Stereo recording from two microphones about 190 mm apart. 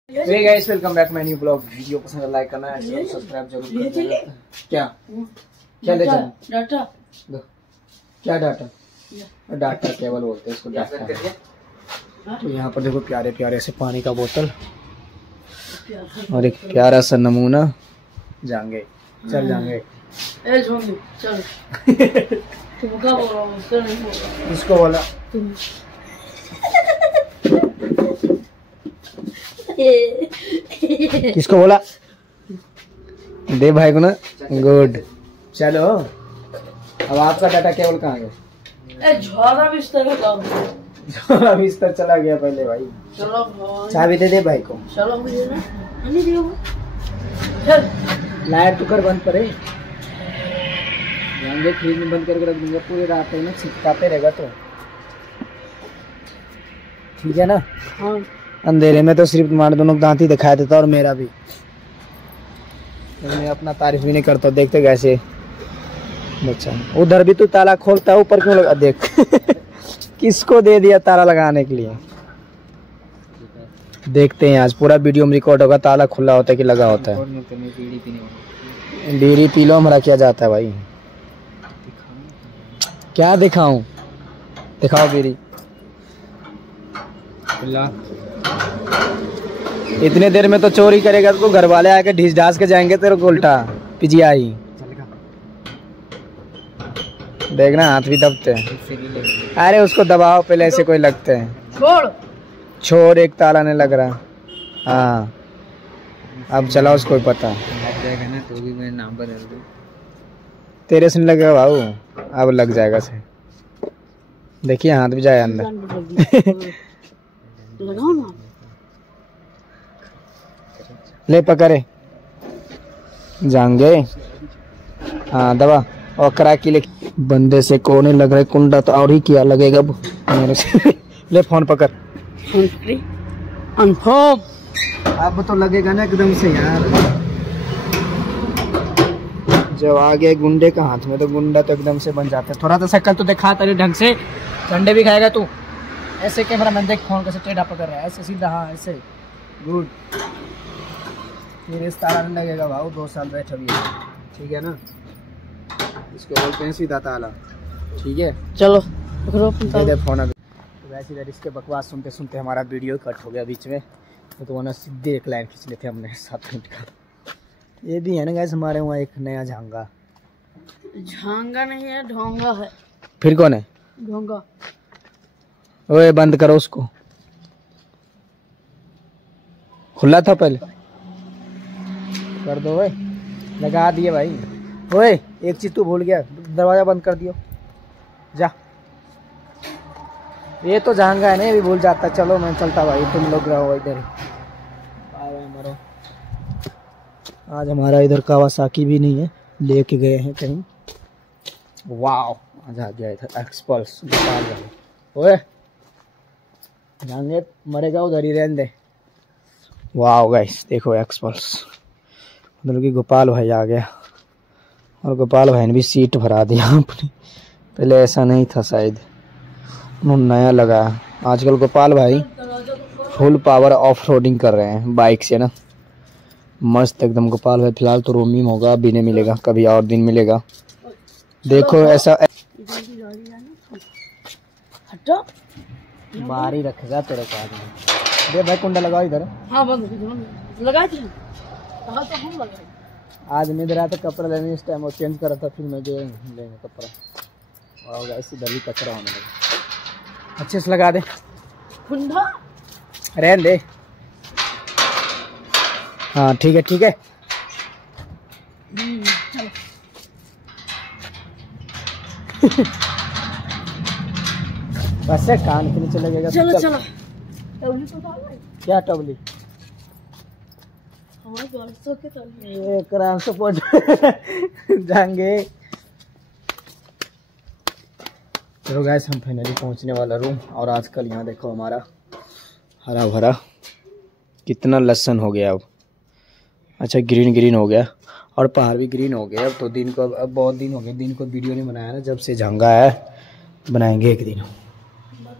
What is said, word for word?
Hey guys, welcome back my new blog. Video पसंद है like करना है, सब्सक्राइब जरूर करना। क्या क्या ले जाना? डाटा दो। क्या डाटा? डाटा केबल बोलते हैं इसको, डाटा। तो यहाँ पर देखो प्यारे प्यारे से पानी का बोतल और एक प्यारा सा नमूना। जाएंगे चल जाएंगे ए झोंगी चल। तुम क्या बोल रहा हो? उसको नहीं बोल रहा। उसको बोला तुम। किसको बोला? दे भाई को ना। गुड, चलो। अब आपका डाटा केबल कहाँ गया? झोरा बिस्तर झोरा बिस्तर चला गया पहले भाई। चलो चाबी दे दे भाई को। चलो चल लाइट तो कर बंद करे। फ्रिज में बंद करके रख दूंगा, पूरी रात में चिपकाते रहेगा तो ठीक है ना। हाँ। अंधेरे में तो सिर्फ तुम्हारे दोनों दांत ही दिखाई देता और मेरा भी। मैं अपना तारीफ भी नहीं करता। देखते कैसे बच्चा। उधर भी तो ताला खोलता है, ऊपर क्यों लगा? देख किसको दे दिया ताला लगाने के लिए। देखते हैं आज पूरा वीडियो में रिकॉर्ड होगा, ताला खुला होता है कि लगा होता है। बीड़ी पी लो, हमारा क्या जाता है भाई। क्या दिखाऊं? दिखाओ बीड़ी। इतने देर में तो चोरी करेगा तो घर वाले आके ढीस ढास के जाएंगे तेरे को उल्टा पिजियाई। देखना हाथ भी दबते हैं। अरे उसको दबाओ पहले, ऐसे कोई लगते हैं। छोड़ छोड़, एक ताला नहीं लग रहा। हाँ अब चला, उसको ही पता लग जाएगा ना। तो भी मेरा नाम बदल दो। तेरे से नहीं लगेगा भाऊ, अब लग जाएगा से। देखिए हाथ भी जाए अंदर। लगाओ ना। ले पकड़े जाएंगे। हाँ दबा और करा के ले। बंदे से कोने लग रहे कुंडा तो और ही क्या लगेगा मेरे से। ले फोन पकड़। अब तो लगेगा ना एकदम से यार। जब आ गया गुंडे का हाथ में तो गुंडा तो एकदम से बन जाता है। थोड़ा सा शक्ल तो दिखा तेरे ढंग से। झंडे भी खाएगा तू। ऐसे कैमरा मैन देख, फोन कैसे टेढ़ा पकड़ रहा है। ऐसे सीधा, हाँ ऐसे। गुड। फिर इस ताला नहीं लगेगा भाव। दो साल बैठा भी है, ठीक है ना। इसको बोलते हैं सीधा ताला, ठीक है। चलो दे दे फोन। अभी तो वैसे इधर इसके बकवास सुनते सुनते हमारा वीडियो कट हो गया बीच में। तो वरना सीधे एक लाइन खींच लेते हमने सात मिनट का। ये भी है ना गाइस, हमारे वहाँ एक नया झांगा। झांगा नहीं है, ढोंगा है। फिर कौन है? ढोंगा। ओए बंद करो उसको। खुला था पहले, कर दो भाई। लगा दिए भाई। ओए एक चीज तू भूल गया, दरवाजा बंद कर दियो जा। ये तो झांगा है ना, ये भी भूल जाता। चलो मैं चलता भाई, तुम लोग रहो इधर ही। मरो। आज हमारा इधर कावासाकी भी नहीं है, लेके गए हैं कहीं। वाओ आज आ गया इधर एक्सपल्स। ओए झांगे मरेगा, उधर ही रहने दे। वाओ गाइस देखो एक्सपल्स। उधर की गोपाल भाई आ गया और गोपाल भाई ने भी सीट भरा दिया अपनी। पहले ऐसा नहीं था शायद, उन्होंने नया लगाया। आजकल गोपाल भाई फुल पावर ऑफ रोडिंग कर रहे हैं बाइक से ना, मस्त एकदम। गोपाल भाई फिलहाल तो रोमी में होगा, अभी नहीं मिलेगा, कभी और दिन मिलेगा। देखो ऐसा बाहर ही रखेगा तेरे को। दे भाई कुंडा लगाओ इधर। हाँ लगा दिया। आज मैं इधर आया था कपड़ा लेने, इस टाइम वो चेंज करा था, फिर मैं गया लेने कपड़ा। और ऐसे इधर भी कचरा होने लगा। अच्छे से लगा दे कुंडा, रहने दे। हाँ ठीक है ठीक है। बस है कान के नीचे लगेगा। चलो चलो। टवली तो डाल। क्या टवली? ये करान से पहुंच जाएंगे। तो गाइस हम फाइनली पहुंचने वाला रूम। और आजकल यहाँ देखो हमारा हरा भरा कितना लहसुन हो गया। अब अच्छा ग्रीन ग्रीन हो गया और पहाड़ भी ग्रीन हो गया। अब तो दिन को अब बहुत दिन हो गए दिन को वीडियो नहीं बनाया ना, जब से झांगा है। बनाएंगे एक दिन।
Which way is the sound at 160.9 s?
5° left (ahead or behind).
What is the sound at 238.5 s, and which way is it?
Speech, 15° left (ahead or behind).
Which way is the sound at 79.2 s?
25° right (ahead or behind).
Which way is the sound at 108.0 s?
55° right (ahead or behind).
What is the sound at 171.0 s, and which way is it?
Speech, 65° left (ahead or behind).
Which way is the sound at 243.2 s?
15° left (ahead or behind).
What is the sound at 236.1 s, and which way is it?
Speech, 10° left (ahead or behind).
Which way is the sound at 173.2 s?
5° right (ahead or behind).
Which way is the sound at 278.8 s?
15° left (ahead or behind).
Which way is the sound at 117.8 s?
20° left (ahead or behind).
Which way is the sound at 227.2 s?
10° right (ahead or behind).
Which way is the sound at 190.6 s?
5° left (ahead or behind).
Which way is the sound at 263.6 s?
30° left (ahead or behind).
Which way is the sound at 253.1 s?
10° left (ahead or behind).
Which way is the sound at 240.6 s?
35° left (ahead or behind).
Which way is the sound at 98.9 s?
30° right (ahead or behind).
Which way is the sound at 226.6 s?
5° right (ahead or behind).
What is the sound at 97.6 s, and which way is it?
Speech, 5° right (ahead or behind).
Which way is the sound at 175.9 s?
Centre (ahead or behind).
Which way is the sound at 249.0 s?
45° right (ahead or behind).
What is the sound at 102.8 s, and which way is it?
Speech, centre (ahead or behind).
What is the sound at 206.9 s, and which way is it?
Speech, 20° left (ahead or behind).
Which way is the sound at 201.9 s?
10° left (ahead or behind).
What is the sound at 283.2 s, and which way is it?
Speech, 5° left (ahead or behind).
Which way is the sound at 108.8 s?
60° right (ahead or behind).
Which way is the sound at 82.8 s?
30° right (ahead or behind).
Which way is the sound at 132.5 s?
50° left (ahead or behind).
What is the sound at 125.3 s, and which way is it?
Speech, centre (ahead or behind).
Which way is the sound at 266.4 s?
70° left (ahead or behind).